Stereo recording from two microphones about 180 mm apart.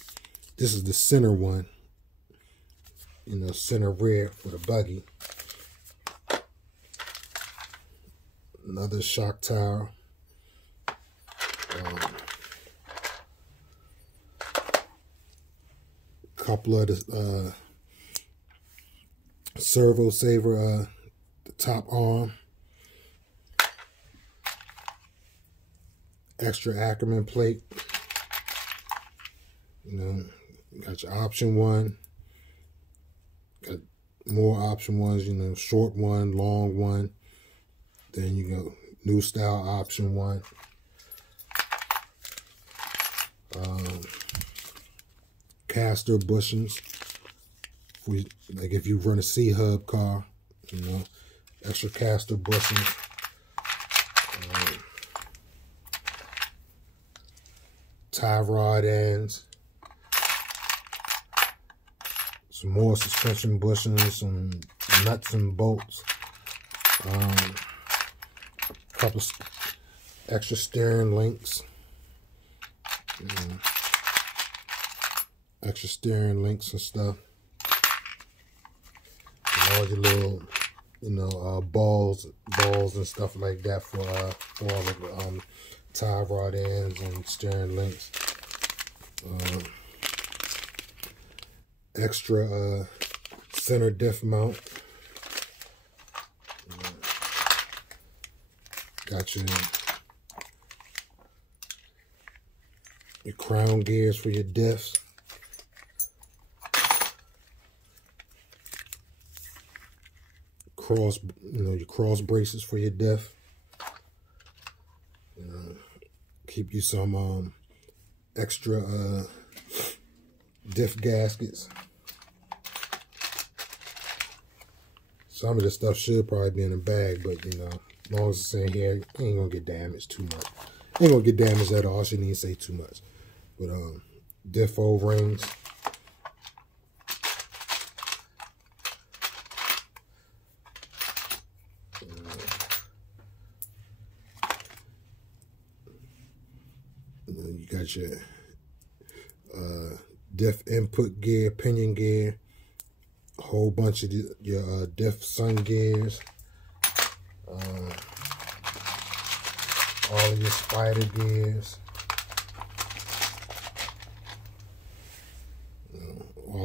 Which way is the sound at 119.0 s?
45° right (ahead or behind).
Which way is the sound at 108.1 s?
15° right (ahead or behind).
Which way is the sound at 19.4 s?
45° right (ahead or behind).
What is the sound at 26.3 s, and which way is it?
Speech, 35° right (ahead or behind).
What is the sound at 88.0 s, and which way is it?
Crumpling, 5° right (ahead or behind).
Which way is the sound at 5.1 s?
10° right (ahead or behind).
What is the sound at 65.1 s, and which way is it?
Speech, 10° right (ahead or behind).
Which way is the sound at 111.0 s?
35° right (ahead or behind).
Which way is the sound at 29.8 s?
30° right (ahead or behind).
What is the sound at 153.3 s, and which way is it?
Speech, 40° right (ahead or behind).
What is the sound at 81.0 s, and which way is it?
Speech, 25° right (ahead or behind).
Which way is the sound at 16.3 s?
40° right (ahead or behind).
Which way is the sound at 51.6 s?
35° right (ahead or behind).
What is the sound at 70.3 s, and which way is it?
Speech, 25° right (ahead or behind).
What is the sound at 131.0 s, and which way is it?
Speech, 40° right (ahead or behind).